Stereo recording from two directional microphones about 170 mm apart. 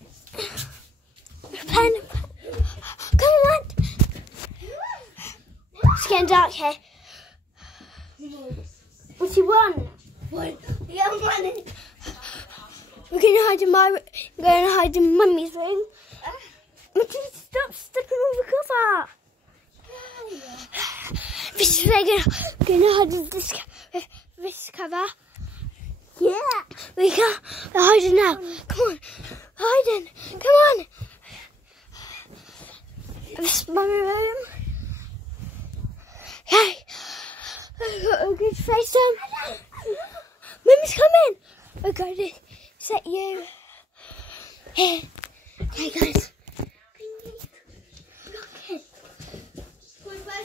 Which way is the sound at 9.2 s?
15° right (ahead or behind).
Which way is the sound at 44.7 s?
25° left (ahead or behind).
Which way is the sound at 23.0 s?
15° right (ahead or behind).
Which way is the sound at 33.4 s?
10° left (ahead or behind).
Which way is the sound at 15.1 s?
Centre (ahead or behind).